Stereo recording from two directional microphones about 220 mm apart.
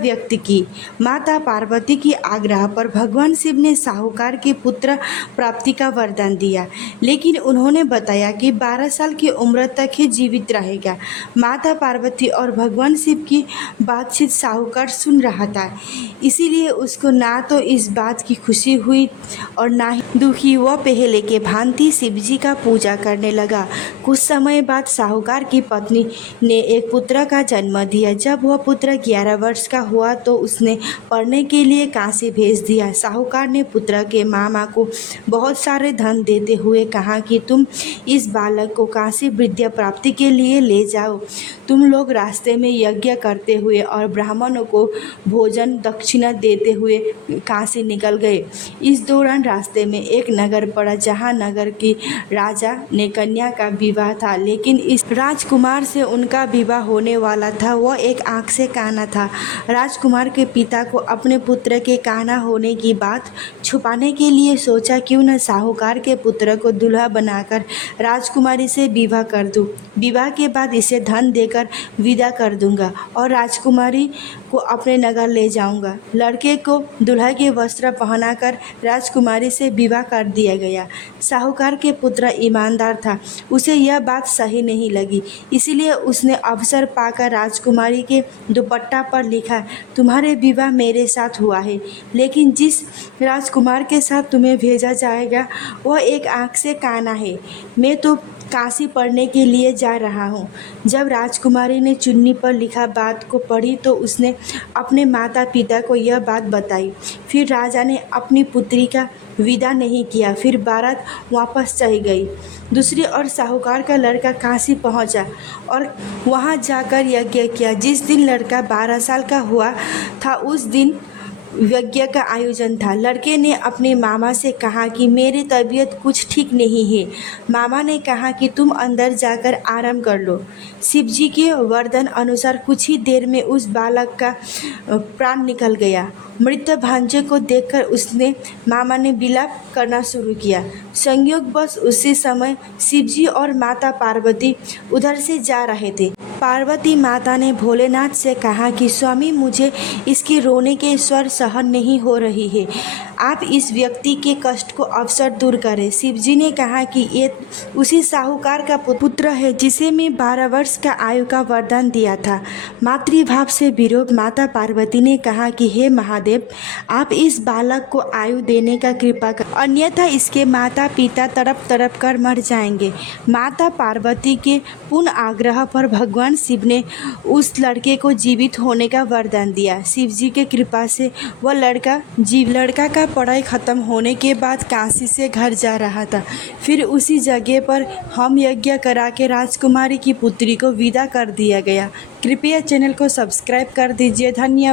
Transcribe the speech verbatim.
व्यक्ति की। माता पार्वती की आग्रह पर भगवान शिव ने साहूकार के पुत्र प्राप्ति का वरदान दिया, लेकिन उन्होंने बताया कि बारह साल की उम्र तक ही जीवित रहेगा। माता पार्वती और भगवान शिव की बातचीत साहूकार सुन रहा था, इसीलिए उसको ना तो इस बात की खुशी हुई और ना ही दुखी। वह पहले के भांति शिवजी का पूजा करने लगा। कुछ समय बाद साहूकार की पत्नी ने एक पुत्र का जन्म दिया। जब वह पुत्र ग्यारह वर्ष का हुआ तो उसने पढ़ने के लिए काशी भेज दिया। साहूकार ने पुत्र के मामा को बहुत सारे धन देते हुए कहा कि तुम इस बालक को काशी विद्या प्राप्ति के लिए ले जाओ। तुम लोग रास्ते में यज्ञ करते हुए और ब्राह्मणों को भोजन दक्षिणा देते हुए काशी निकल गए। इस दौरान रास्ते में एक नगर पड़ा, जहाँ नगर की राजा ने कन्या का विवाह था, लेकिन इस राजकुमार से उनका विवाह होने वाला था। वह एक आँख से काना था। राजकुमार के पिता को अपने पुत्र के काना होने की बात छुपाने के लिए सोचा क्यों न साहूकार के पुत्र को दूल्हा बनाकर राजकुमारी से विवाह कर दूं। विवाह के बाद इसे धन देकर विदा कर दूंगा और राजकुमारी को अपने नगर ले जाऊंगा। लड़के को दूल्हा के वस्त्र पहनाकर राजकुमारी से विवाह कर दिया गया। साहूकार के पुत्र ईमानदार था, उसे यह बात सही नहीं लगी, इसीलिए उसने अवसर पाकर राजकुमारी के दुपट्टा पर लिखा, तुम्हारे विवाह मेरे साथ हुआ है, लेकिन जिस राजकुमार के साथ तुम्हें भेजा जाएगा वह एक आँख से काना है। मैं तो काशी पढ़ने के लिए जा रहा हूँ। जब राजकुमारी ने चुन्नी पर लिखा बात को पढ़ी तो उसने अपने माता पिता को यह बात बताई। फिर राजा ने अपनी पुत्री का विदा नहीं किया, फिर बारात वापस चली गई। दूसरी ओर साहूकार का लड़का काशी पहुंचा और वहां जाकर यज्ञ किया। जिस दिन लड़का बारह साल का हुआ था उस दिन यज्ञ का आयोजन था। लड़के ने अपने मामा से कहा कि मेरी तबीयत कुछ ठीक नहीं है। मामा ने कहा कि तुम अंदर जाकर आराम कर लो। शिवजी के वरदान अनुसार कुछ ही देर में उस बालक का प्राण निकल गया। मृत भांजे को देखकर उसने मामा ने विलाप करना शुरू किया। संयोगवश उसी समय शिवजी और माता पार्वती उधर से जा रहे थे। पार्वती माता ने भोलेनाथ से कहा कि स्वामी, मुझे इसके रोने के स्वर सहन नहीं हो रही है, आप इस व्यक्ति के कष्ट को अवसर दूर करें। शिवजी ने कहा कि ये उसी साहूकार का पुत्र है जिसे मैं बारह वर्ष का आयु का वरदान दिया था। मातृभाव से विरोध माता पार्वती ने कहा कि हे महादेव, आप इस बालक को आयु देने का कृपा कर, अन्यथा इसके माता पिता तड़प तड़प कर मर जाएंगे। माता पार्वती के पूर्ण आग्रह पर भगवान शिव ने उस लड़के को जीवित होने का वरदान दिया। शिवजी के कृपा से वह लड़का जीव लड़का का पढ़ाई ख़त्म होने के बाद काशी से घर जा रहा था। फिर उसी जगह पर हम यज्ञ करा के राजकुमारी की पुत्री को विदा कर दिया गया। कृपया चैनल को सब्सक्राइब कर दीजिए। धन्यवाद।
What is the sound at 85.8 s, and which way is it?
A woman's voice, 55° left (ahead or behind).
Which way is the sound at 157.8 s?
55° left (ahead or behind).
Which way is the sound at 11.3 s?
55° left (ahead or behind).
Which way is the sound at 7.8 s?
50° left (ahead or behind).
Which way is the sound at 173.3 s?
55° left (ahead or behind).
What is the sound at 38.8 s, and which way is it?
A woman's voice, 55° left (ahead or behind).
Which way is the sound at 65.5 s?
55° left (ahead or behind).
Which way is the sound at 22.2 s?
50° left (ahead or behind).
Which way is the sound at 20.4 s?
50° left (ahead or behind).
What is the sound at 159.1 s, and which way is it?
A woman's voice, 55° left (ahead or behind).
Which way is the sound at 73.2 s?
55° left (ahead or behind).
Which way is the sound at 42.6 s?
55° left (ahead or behind).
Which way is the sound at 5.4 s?
55° left (ahead or behind).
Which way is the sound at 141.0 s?
50° left (ahead or behind).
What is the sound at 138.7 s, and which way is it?
A woman's voice, 55° left (ahead or behind).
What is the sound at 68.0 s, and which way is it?
A woman's voice, 55° left (ahead or behind).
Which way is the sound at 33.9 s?
55° left (ahead or behind).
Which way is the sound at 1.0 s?
55° left (ahead or behind).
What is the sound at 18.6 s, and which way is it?
A woman's voice, 55° left (ahead or behind).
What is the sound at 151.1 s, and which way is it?
Speech, 60° left (ahead or behind).